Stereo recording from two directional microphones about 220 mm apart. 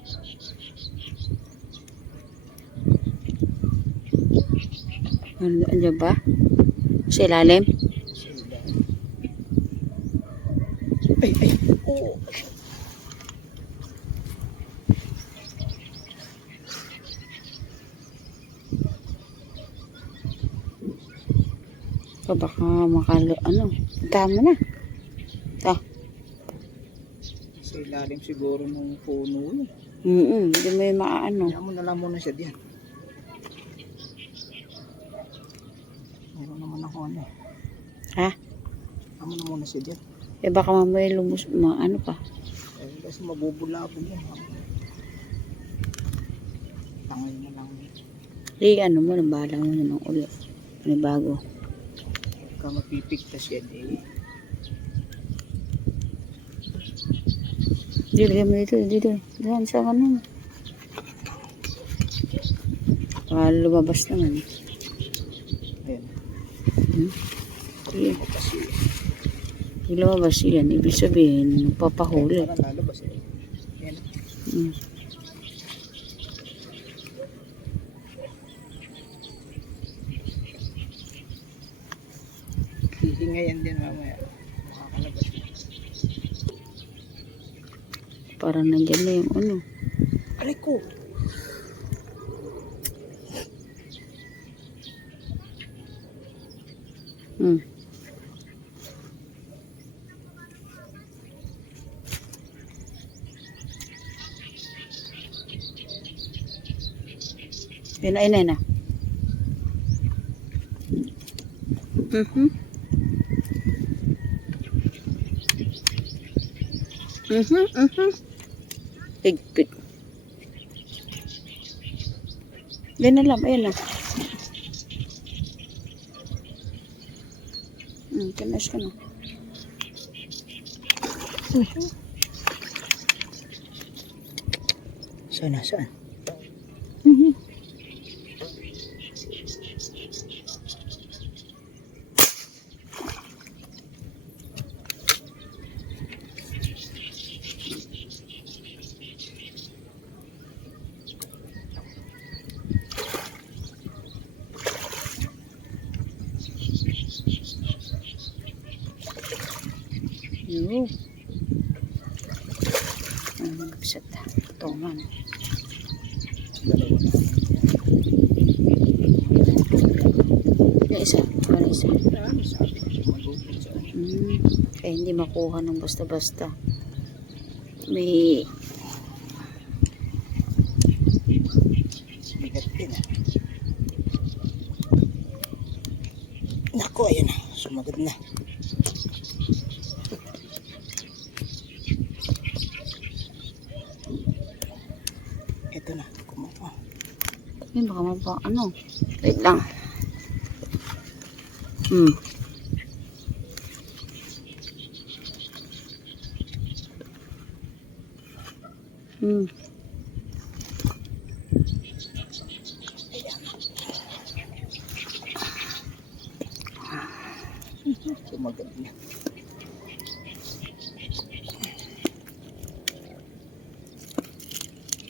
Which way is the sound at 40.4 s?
10° right (ahead or behind).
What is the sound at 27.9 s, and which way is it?
A man's voice, 50° left (ahead or behind).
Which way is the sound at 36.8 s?
10° left (ahead or behind).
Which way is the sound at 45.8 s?
Centre (ahead or behind).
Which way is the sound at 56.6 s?
40° right (ahead or behind).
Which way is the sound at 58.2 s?
Centre (ahead or behind).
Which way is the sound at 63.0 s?
5° left (ahead or behind).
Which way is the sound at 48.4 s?
Centre (ahead or behind).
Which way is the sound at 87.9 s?
Centre (ahead or behind).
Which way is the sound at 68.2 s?
45° left (ahead or behind).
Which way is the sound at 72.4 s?
50° left (ahead or behind).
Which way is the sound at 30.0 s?
10° left (ahead or behind).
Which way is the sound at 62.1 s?
50° right (ahead or behind).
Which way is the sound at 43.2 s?
20° left (ahead or behind).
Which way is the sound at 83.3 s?
50° left (ahead or behind).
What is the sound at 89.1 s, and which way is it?
Speech, 5° left (ahead or behind).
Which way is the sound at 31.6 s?
50° left (ahead or behind).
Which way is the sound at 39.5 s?
20° left (ahead or behind).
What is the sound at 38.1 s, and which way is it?
Speech, 5° right (ahead or behind).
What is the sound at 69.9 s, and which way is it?
Speech, centre (ahead or behind).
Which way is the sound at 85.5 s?
25° right (ahead or behind).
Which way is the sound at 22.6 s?
Centre (ahead or behind).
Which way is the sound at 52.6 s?
35° left (ahead or behind).